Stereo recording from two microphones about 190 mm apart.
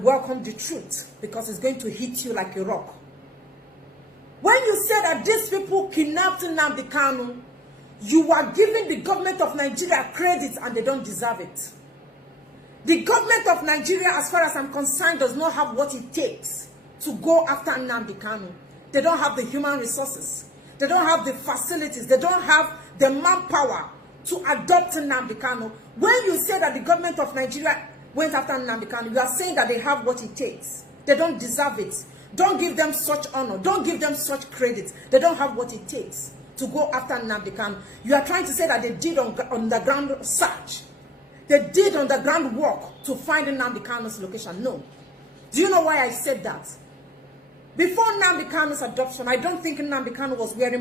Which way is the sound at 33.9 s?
15° right (ahead or behind).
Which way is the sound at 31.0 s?
15° right (ahead or behind).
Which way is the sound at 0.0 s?
15° right (ahead or behind).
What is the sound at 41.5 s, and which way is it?
A woman's voice, 15° right (ahead or behind).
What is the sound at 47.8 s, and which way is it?
A woman's voice, 15° right (ahead or behind).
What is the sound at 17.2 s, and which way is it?
A woman's voice, 15° right (ahead or behind).